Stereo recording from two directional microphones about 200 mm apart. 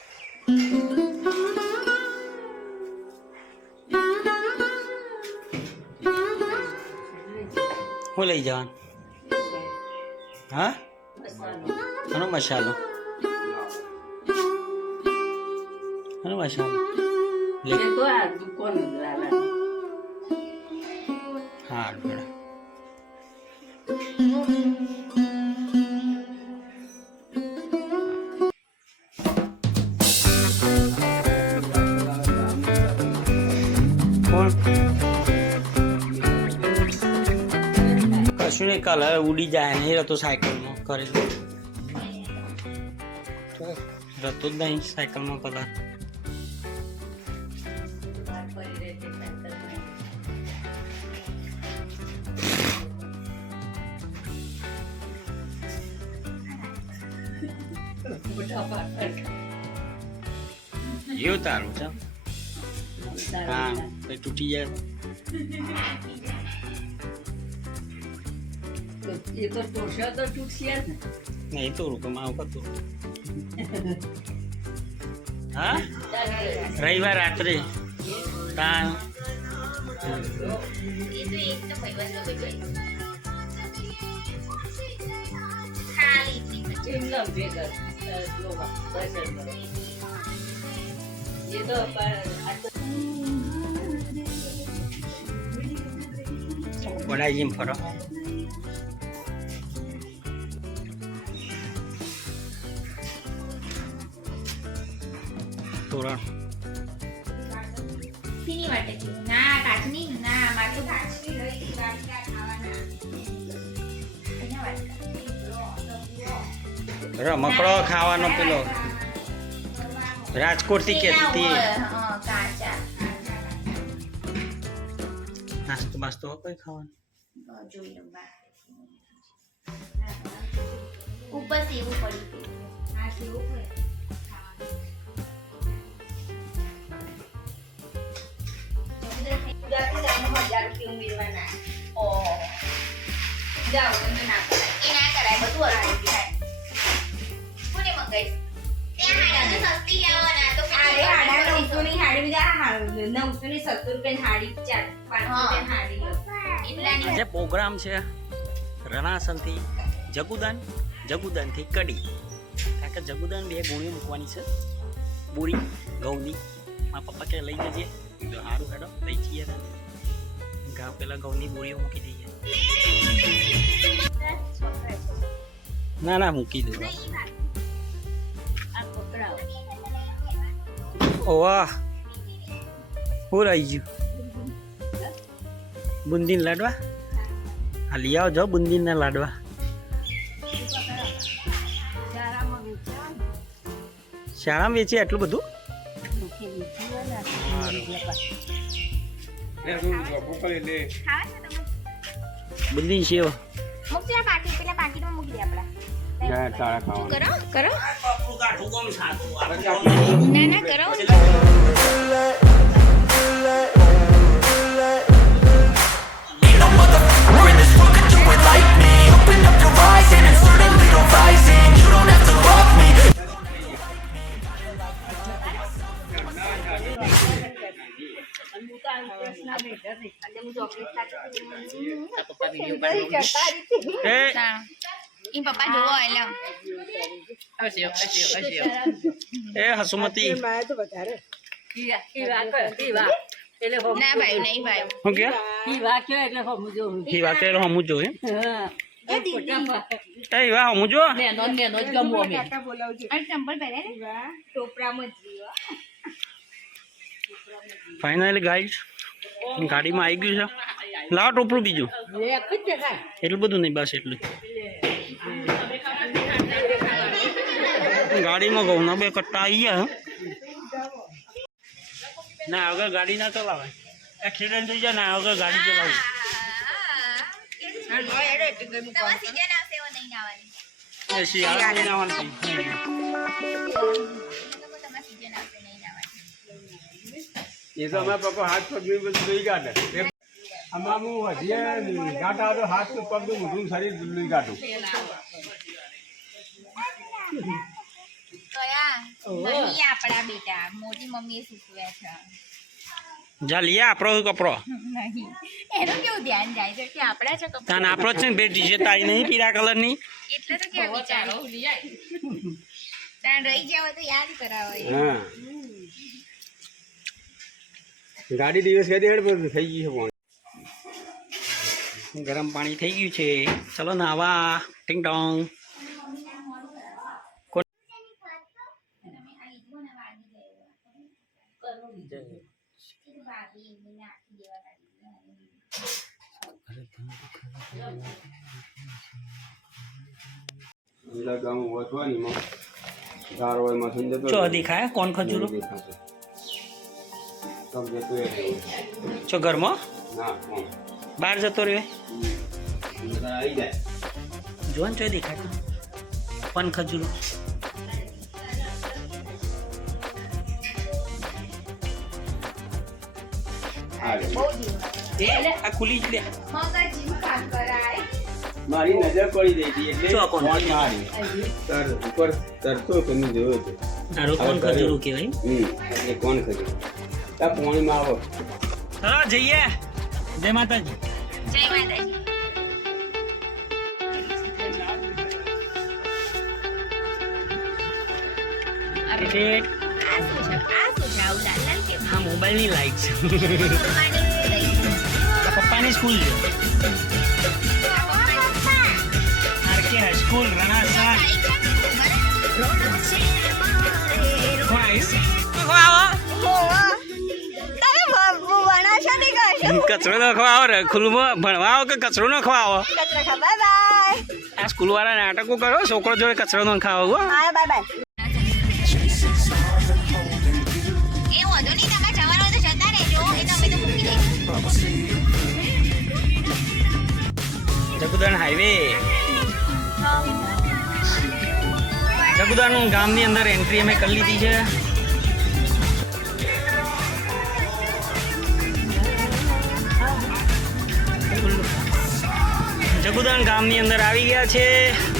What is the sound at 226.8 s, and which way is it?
Snake, centre (ahead or behind).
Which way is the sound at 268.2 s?
5° left (ahead or behind).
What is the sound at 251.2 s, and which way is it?
Speech, 45° left (ahead or behind).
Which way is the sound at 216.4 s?
Centre (ahead or behind).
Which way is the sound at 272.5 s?
10° right (ahead or behind).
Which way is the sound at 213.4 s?
Centre (ahead or behind).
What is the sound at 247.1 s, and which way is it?
Speech, 15° left (ahead or behind).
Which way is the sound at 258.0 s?
10° left (ahead or behind).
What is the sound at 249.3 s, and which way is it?
Speech, 35° right (ahead or behind).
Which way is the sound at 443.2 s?
5° left (ahead or behind).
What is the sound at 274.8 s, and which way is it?
A man's voice, 10° right (ahead or behind).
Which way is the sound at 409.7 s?
10° left (ahead or behind).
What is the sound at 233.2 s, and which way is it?
A woman's voice, centre (ahead or behind).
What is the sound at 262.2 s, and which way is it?
A woman's voice, 30° left (ahead or behind).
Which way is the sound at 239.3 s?
Centre (ahead or behind).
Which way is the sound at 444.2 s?
10° left (ahead or behind).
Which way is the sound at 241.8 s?
35° right (ahead or behind).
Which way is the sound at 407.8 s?
30° left (ahead or behind).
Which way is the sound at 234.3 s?
25° left (ahead or behind).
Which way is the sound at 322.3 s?
10° left (ahead or behind).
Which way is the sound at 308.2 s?
15° left (ahead or behind).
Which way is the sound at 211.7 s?
Centre (ahead or behind).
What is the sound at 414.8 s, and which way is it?
Speech, centre (ahead or behind).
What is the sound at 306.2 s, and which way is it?
Speech, 25° left (ahead or behind).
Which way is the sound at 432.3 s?
Centre (ahead or behind).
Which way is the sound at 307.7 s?
5° right (ahead or behind).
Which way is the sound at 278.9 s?
15° left (ahead or behind).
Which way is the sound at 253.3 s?
5° right (ahead or behind).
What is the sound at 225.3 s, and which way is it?
Music, centre (ahead or behind).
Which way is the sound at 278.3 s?
40° left (ahead or behind).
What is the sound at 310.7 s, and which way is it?
A woman's voice, 35° left (ahead or behind).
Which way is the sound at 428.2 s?
Centre (ahead or behind).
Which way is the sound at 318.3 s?
45° right (ahead or behind).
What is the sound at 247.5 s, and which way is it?
Speech, 5° left (ahead or behind).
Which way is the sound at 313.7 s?
35° left (ahead or behind).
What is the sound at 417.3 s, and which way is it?
Speech, 15° right (ahead or behind).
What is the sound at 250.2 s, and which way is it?
Speech, 10° left (ahead or behind).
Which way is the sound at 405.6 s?
5° left (ahead or behind).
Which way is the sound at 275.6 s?
Centre (ahead or behind).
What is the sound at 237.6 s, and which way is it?
Speech, 60° left (ahead or behind).